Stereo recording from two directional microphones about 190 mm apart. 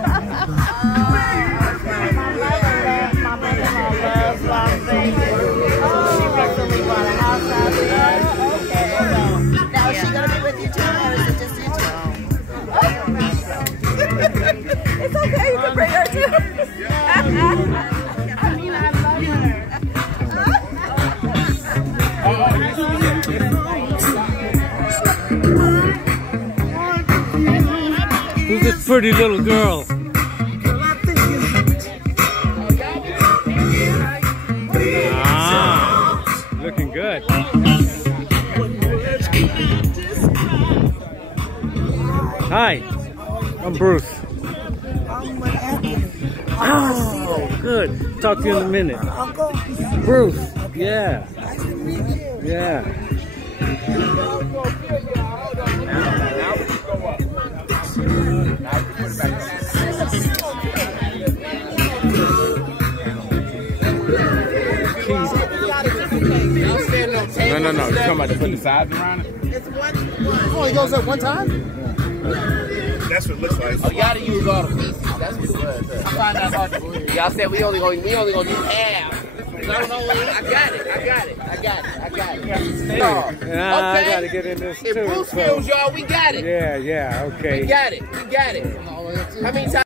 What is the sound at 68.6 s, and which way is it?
Speech, 45° left (ahead or behind).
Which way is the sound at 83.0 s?
15° right (ahead or behind).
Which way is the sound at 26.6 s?
30° right (ahead or behind).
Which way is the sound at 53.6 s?
65° left (ahead or behind).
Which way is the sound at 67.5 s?
Centre (ahead or behind).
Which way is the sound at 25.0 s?
45° right (ahead or behind).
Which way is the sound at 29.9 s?
40° right (ahead or behind).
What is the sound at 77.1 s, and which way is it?
Speech, 10° left (ahead or behind).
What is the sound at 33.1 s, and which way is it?
Music, 45° right (ahead or behind).